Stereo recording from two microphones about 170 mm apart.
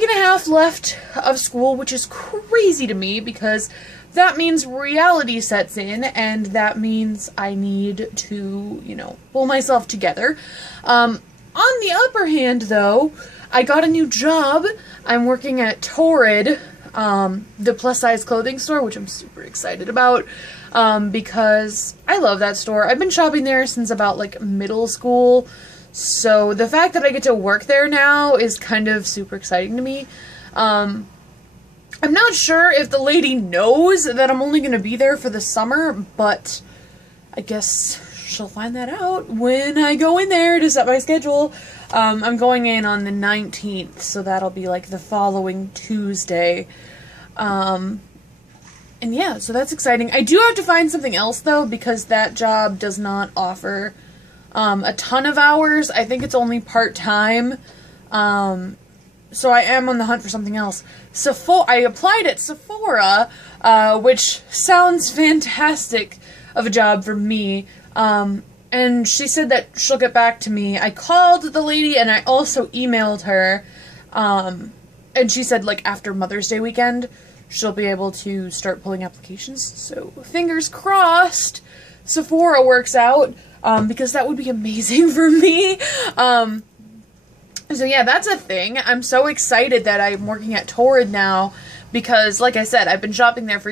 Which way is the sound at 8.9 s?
10° left (ahead or behind).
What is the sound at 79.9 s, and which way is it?
A woman's voice, 5° left (ahead or behind).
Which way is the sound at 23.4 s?
10° left (ahead or behind).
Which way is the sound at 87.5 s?
10° left (ahead or behind).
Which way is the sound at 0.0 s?
5° left (ahead or behind).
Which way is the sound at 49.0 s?
10° left (ahead or behind).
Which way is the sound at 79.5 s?
30° left (ahead or behind).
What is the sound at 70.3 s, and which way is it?
A woman's voice, 15° left (ahead or behind).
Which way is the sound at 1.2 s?
5° left (ahead or behind).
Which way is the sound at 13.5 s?
5° left (ahead or behind).